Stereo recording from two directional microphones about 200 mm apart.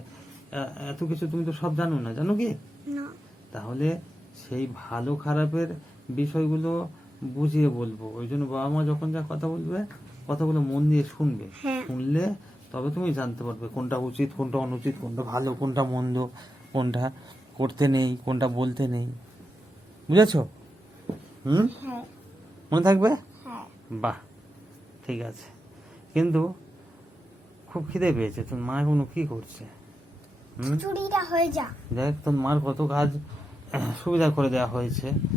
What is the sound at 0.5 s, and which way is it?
Speech, 5° left (ahead or behind).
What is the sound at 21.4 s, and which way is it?
A man's voice, 20° right (ahead or behind).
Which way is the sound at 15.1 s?
15° right (ahead or behind).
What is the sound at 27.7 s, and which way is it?
A man's voice, 5° right (ahead or behind).